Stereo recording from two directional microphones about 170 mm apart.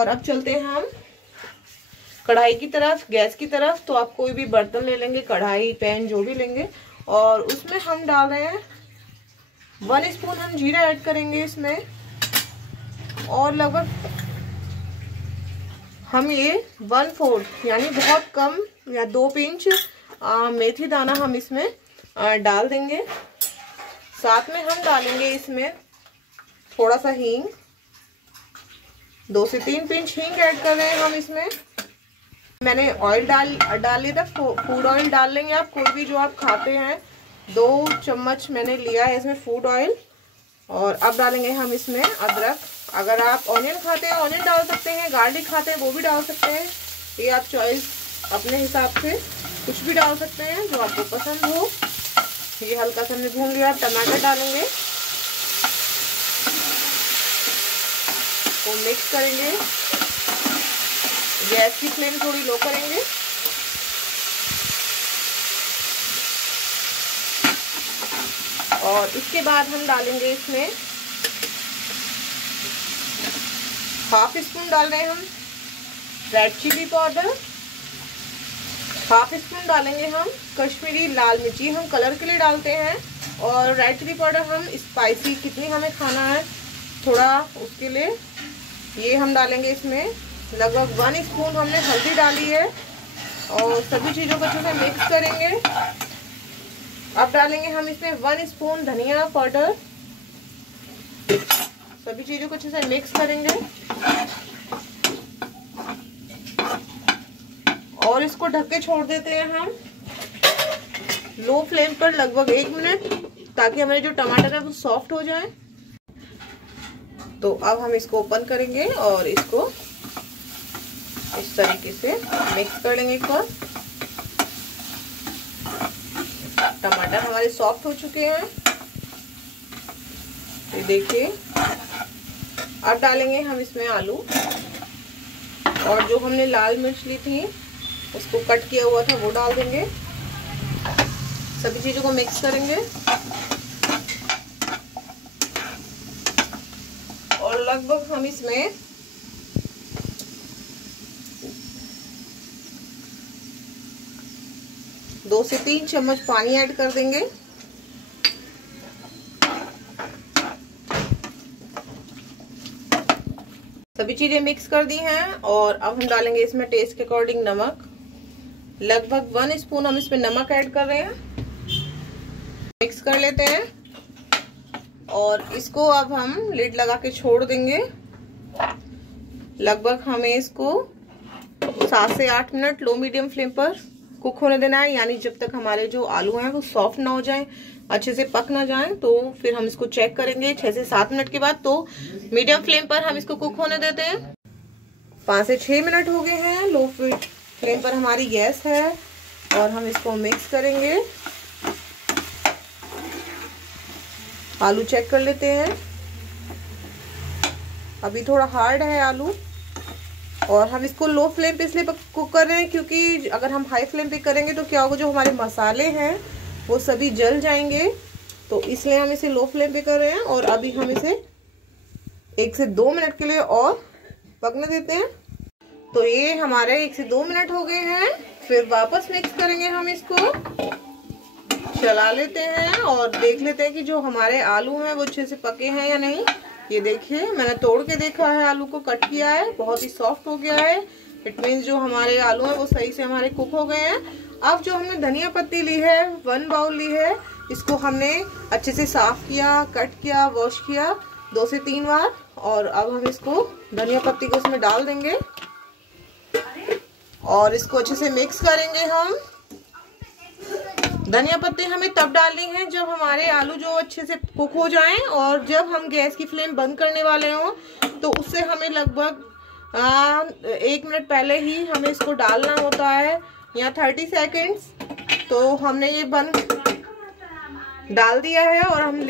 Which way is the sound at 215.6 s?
30° right (ahead or behind).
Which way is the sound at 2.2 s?
Centre (ahead or behind).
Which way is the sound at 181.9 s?
20° left (ahead or behind).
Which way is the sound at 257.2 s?
25° left (ahead or behind).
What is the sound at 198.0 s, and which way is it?
A woman's voice, 30° right (ahead or behind).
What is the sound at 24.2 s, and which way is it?
Speech, 30° left (ahead or behind).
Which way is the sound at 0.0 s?
15° left (ahead or behind).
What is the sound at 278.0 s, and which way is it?
A woman's voice, 20° left (ahead or behind).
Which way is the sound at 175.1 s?
25° left (ahead or behind).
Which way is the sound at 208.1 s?
25° right (ahead or behind).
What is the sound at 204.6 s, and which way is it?
A woman's voice, 25° right (ahead or behind).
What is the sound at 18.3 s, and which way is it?
Speech, 20° left (ahead or behind).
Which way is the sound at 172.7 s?
20° left (ahead or behind).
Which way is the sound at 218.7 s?
40° right (ahead or behind).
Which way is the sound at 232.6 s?
25° left (ahead or behind).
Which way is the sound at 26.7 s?
25° left (ahead or behind).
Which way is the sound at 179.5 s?
15° left (ahead or behind).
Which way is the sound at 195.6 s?
15° right (ahead or behind).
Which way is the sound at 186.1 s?
15° left (ahead or behind).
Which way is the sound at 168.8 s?
25° right (ahead or behind).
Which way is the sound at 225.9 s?
15° left (ahead or behind).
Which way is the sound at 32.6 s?
20° left (ahead or behind).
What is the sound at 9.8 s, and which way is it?
Speech, 25° left (ahead or behind).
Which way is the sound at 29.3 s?
20° left (ahead or behind).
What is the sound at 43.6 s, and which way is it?
Speech, 20° left (ahead or behind).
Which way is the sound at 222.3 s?
30° right (ahead or behind).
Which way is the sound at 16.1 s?
20° left (ahead or behind).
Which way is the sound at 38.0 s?
25° left (ahead or behind).